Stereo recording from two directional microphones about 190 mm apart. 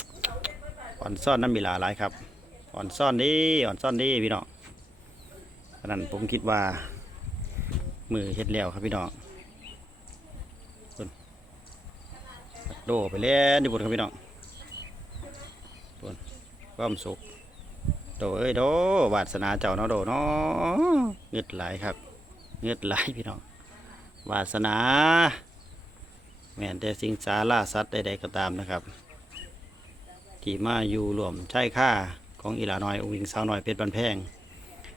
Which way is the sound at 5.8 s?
10° right (ahead or behind).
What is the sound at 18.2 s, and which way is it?
Speech, 5° right (ahead or behind).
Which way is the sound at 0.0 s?
5° right (ahead or behind).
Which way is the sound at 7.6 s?
10° right (ahead or behind).